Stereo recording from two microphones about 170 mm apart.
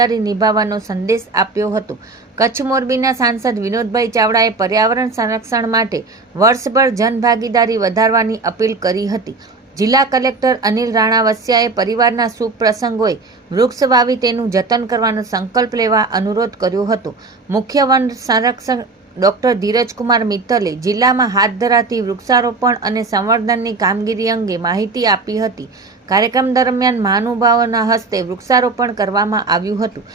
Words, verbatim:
નિભાવવાનો સંદેશ આપ્યો હતો. કચ્છ મોરબીના સાંસદ વિનોદભાઈ ચાવડાએ પર્યાવરણ સંરક્ષણ માટે વર્ષભર જનભાગીદારી વધારવાની અપીલ કરી હતી. જિલ્લા કલેક્ટર અનિલ રાણાવસિયાએ પરિવારના શુભ પ્રસંગોએ વૃક્ષ વાવી તેનું જતન કરવાનો સંકલ્પ લેવા અનુરોધ કર્યો હતો. મુખ્ય વન સંરક્ષક ડોક્ટર ધીરજકુમાર મિત્તલે જિલ્લામાં હાથ ધરાતી વૃક્ષારોપણ અને સંવર્ધનની કામગીરી અંગે માહિતી આપી હતી. કાર્યક્રમ દરમિયાન મહાનુભાવોના હસ્તે વૃક્ષારોપણ કરવામાં આવ્યું હતું.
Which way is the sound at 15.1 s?
20° right (ahead or behind).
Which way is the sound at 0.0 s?
20° right (ahead or behind).